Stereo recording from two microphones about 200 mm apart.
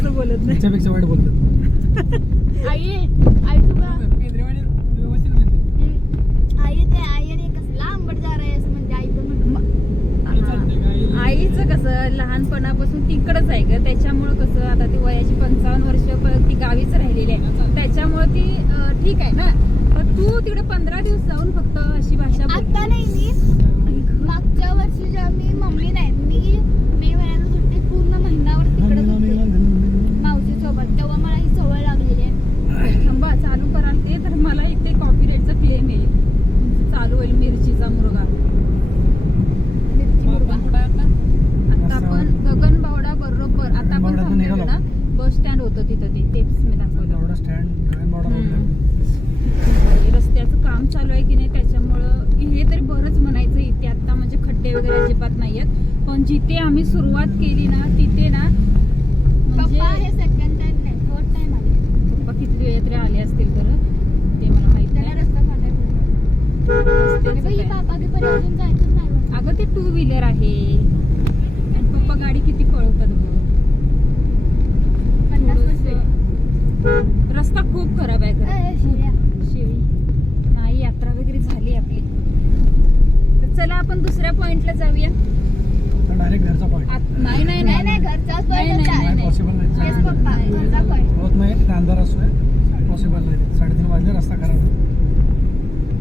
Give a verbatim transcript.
बोलत नाही त्याच्यापेक्षा वाईट बोलतात. आई आई तुला पेद्रेवाडी व्यवस्थित म्हणते आई ते आईने कसला आंबट जार आहे असं म्हणजे आई पण आईचं कसं लहानपणापासून तिकडच आहे ग त्याच्यामुळे कसं आता ती वयाची पंचावन्न वर्ष ती गावीच राहिलेली आहे त्याच्यामुळे ती ठीक आहे ना. पण तू तिकडे पंधरा दिवस जाऊन फक्त अशी भाषा आता नाही. मी मागच्या वर्षी जेव्हा मी मम्मी नाही मी मे महिन्यात सुट्टीत पूर्ण महिनाभर तिकडे मावशी सोबत तेव्हा मला ही सवय लागलेली आहे. थांबा चालू कराल ते तर मला इथे कॉपीराईटचा क्लेम येईल चालू होईल मिरचीचा मुरगा. मिरची मुरगा आता आपण गगनबावडा बरोबर आता आपण थांबलो ना बस स्टँड होतं तिथं ते तेच मी दाखवलं रस्त्याचं काम चालू आहे की नाही त्याच्यामुळं हे तरी बरंच म्हणायचं इथे आता म्हणजे खड्डे वगैरे अजिबात नाही आहेत. पण जिथे आम्ही सुरुवात केली ना तिथे ना पप्पा हे सेकंड टाइम नाही थर्ड टाइम आले. पप्पा किती वेळ तरी आले असतील तर ते मला माहिती नाही. रस्ता फाटा अगं ते टू व्हीलर आहे आणि पप्पा गाडी किती पळवतात बघ. रस्ता खूप खराब आहे शेळी नाही यात्रा वगैरे झाली आपली तर चला आपण दुसऱ्या पॉइंटला जाऊया. डायरेक्ट घरचा पॉइंट नाही नाही नाही नाही घरचाच पॉइंट आहे पॉसिबल नाही. येस पप्पा घरचा पॉइंट होत नाही अंधार असतोय पॉसिबल नाही. साडेतीन वाजले रस्ता खराब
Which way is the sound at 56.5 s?
Centre (ahead or behind).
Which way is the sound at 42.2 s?
45° left (ahead or behind).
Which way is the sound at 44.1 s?
15° right (ahead or behind).